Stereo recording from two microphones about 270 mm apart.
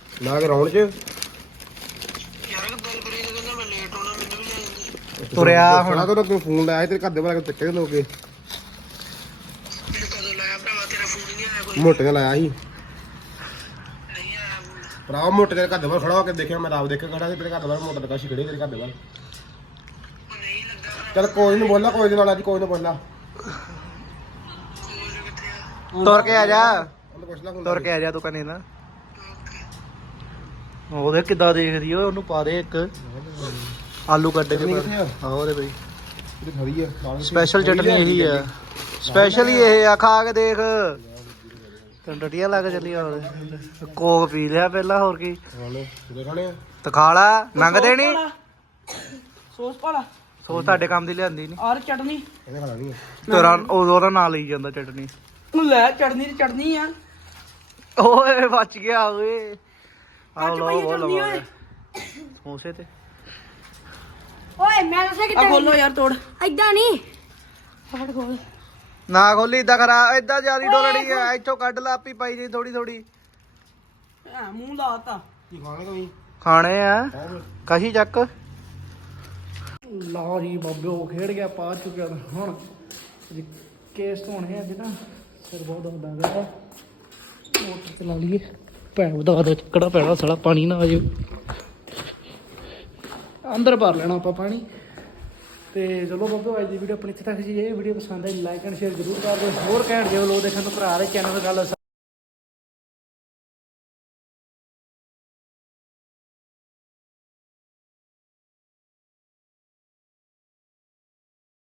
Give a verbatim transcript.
ਲਾ ਕੇ ਰਾਉਂਡ 'ਚ ਯਾਰ ਗੱਲ ਕਰੀ ਕਹਿੰਦਾ ਮੈਂ ਲੇਟ ਹੋਣਾ ਮੈਨੂੰ ਵੀ ਲੈ ਜਾਂਦੇ ਤੁਰਿਆ ਹੁਣ ਤਾਂ ਤੂੰ ਫੋਨ ਲਾਇਆ ਤੇਰੇ ਘਰ ਦੇ ਬਾਰੇ ਚੱਕੇ ਲੋਗੇ ਕਦੋਂ ਲਾਇਆ ਭਰਾਵਾ ਤੇਰਾ ਫੋਨ ਨਹੀਂ ਆਇਆ ਕੋਈ ਮੋਟੇ ਲਾਇਆ ਸੀ ਨਹੀਂ ਆਇਆ ਭਰਾ ਮੋਟੇ ਤੇਰੇ ਘਰ ਦੇ ਬਾਹਰ ਖੜਾ ਹੋ ਕੇ ਦੇਖਿਆ ਮੈਂ ਆਪ ਦੇਖਿਆ ਖੜਾ ਸੀ ਤੇਰੇ ਘਰ ਦੇ ਬਾਹਰ ਮੋਟਾ ਦਕਾਸ਼ੀ ਖੜੀ ਤੇਰੇ ਘਰ ਦੇ ਬਾਹਰ ਨਹੀਂ ਲੱਗਾ ਚੱਲ ਕੋਈ ਨਹੀਂ ਬੋਲਣਾ ਕੋਈ ਨਹੀਂ ਅੱਜ ਕੋਈ ਨਾ ਬੋਲਣਾ ਤੁਰ ਕੇ ਆ ਜਾ ਤੁਰ ਕੇ ਆ ਜਾ ਤੂੰ ਕਨੇ ਨਾ ਉਹਦੇ ਕਿੱਦਾਂ ਦੇਖਦੀ ਓਏ ਉਹਨੂੰ ਪਾ ਦੇ ਇੱਕ ਆਲੂ ਕੱਟ ਕੇ ਹਾਂ ਉਹਦੇ ਬਈ ਇਹ ਖੜੀ ਆ ਸਪੈਸ਼ਲ ਚਟਨੀ ਇਹੀ ਆ ਸਪੈਸ਼ਲ ਹੀ ਇਹ ਆ ਖਾ ਕੇ ਦੇਖ ਟੰਟੀਆਂ ਲੱਗ ਚੱਲੀਆਂ ਉਹਦੇ ਕੋਕ ਪੀ ਲਿਆ ਪਹਿਲਾਂ ਹੋਰ ਕੀ ਤੇ ਖਾ ਲਾ ਨੰਗ ਦੇਣੀ ਸੌਸ ਪਾ ਲਾ ਸੌਸ ਤੁਹਾਡੇ ਕੰਮ ਦੀ ਲਿਆਂਦੀ ਨਹੀਂ ਔਰ ਚਟਨੀ ਇਹਨੇ ਖਾ ਲੈਣੀ ਤੇਰਾ ਉਦੋਂ ਦਾ ਨਾਂ ਲਈ ਜਾਂਦਾ ਚਟਨੀ ਤੂੰ ਲੈ ਚਟਨੀ ਦੀ ਚਟਨੀ ਆ ਓਏ ਬਚ ਗਿਆ ਓਏ ਆ ਲੋ ਚਟਨੀ ਓਏ ਸਮੋਸੇ ਤੇ ਓਏ ਮੈਂ ਦੱਸਿਆ ਕਿ ਖੋਲੋ ਯਾਰ ਤੋੜ ਐਦਾਂ ਨਹੀਂ ਫੜ ਖੋਲ ਨਾ ਖੋਲੀ ਇਦਾਂ ਕਰਾ ਇਦਾਂ ਜਿਆਦੀ ਡੋਲੜੀ ਆ ਇੱਥੋਂ ਕੱਢ ਲਾ ਆਪੀ ਪਾਈ ਜੀ ਥੋੜੀ ਥੋੜੀ ਆ ਮੂੰਹ ਲਾਤਾ ਕੀ ਖਾਣੇ ਤੁਸੀਂ ਖਾਣੇ ਆ ਕਾਸ਼ੀ ਚੱਕ ਲਓ ਜੀ ਬੱਬੋ ਖੇਡ ਗਿਆ ਪਾ ਚੁੱਕਿਆ ਹੁਣ ਕੇਸ ਧੋਣੇ ਅੱਜ ਨਾ ਸਿਰ ਬਹੁਤ ਦੁਖਦਾ ਹੈ ਮੋਟਰ ਚਲਾ ਲਈਏ ਭੈਣ ਵਧਾ ਦੋ ਚੱਕੜਾ ਪੈਣਾ ਸਾਲਾ ਪਾਣੀ ਨਾ ਆ ਜਾਵੇ ਅੰਦਰ ਭਰ ਲੈਣਾ ਆਪਾਂ ਪਾਣੀ ਤੇ ਚਲੋ ਬੱਬੋ ਅੱਜ ਦੀ ਵੀਡੀਓ ਆਪਣੀ ਇੱਥੇ ਤੱਕ ਜੀ ਇਹ ਵੀਡੀਓ ਪਸੰਦ ਆਈ ਲਾਈਕ ਐਂਡ ਸ਼ੇਅਰ ਜ਼ਰੂਰ ਕਰ ਦਿਓ ਹੋਰ ਘੈਂਟ ਜਿਹੇ ਲੋਕ ਦੇਖਣ ਨੂੰ ਭਰਾ ਦੇ ਚੈਨਲ ਤੇ ਗੱਲ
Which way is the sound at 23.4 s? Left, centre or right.
Centre.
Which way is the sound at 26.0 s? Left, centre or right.
Centre.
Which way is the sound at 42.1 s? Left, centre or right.
Centre.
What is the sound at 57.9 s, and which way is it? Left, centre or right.
A man's voice, centre.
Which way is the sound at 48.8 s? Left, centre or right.
Left.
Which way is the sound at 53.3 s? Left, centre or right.
Centre.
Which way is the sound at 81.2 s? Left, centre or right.
Centre.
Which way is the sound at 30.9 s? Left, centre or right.
Centre.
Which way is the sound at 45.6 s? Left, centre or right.
Left.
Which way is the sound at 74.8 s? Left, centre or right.
Centre.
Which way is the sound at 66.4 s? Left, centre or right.
Centre.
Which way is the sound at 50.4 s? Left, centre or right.
Centre.